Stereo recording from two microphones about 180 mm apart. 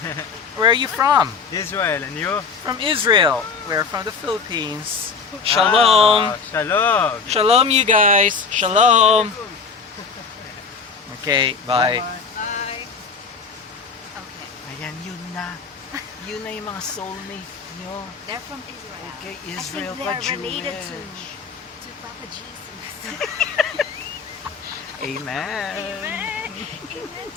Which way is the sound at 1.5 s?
15° left (ahead or behind).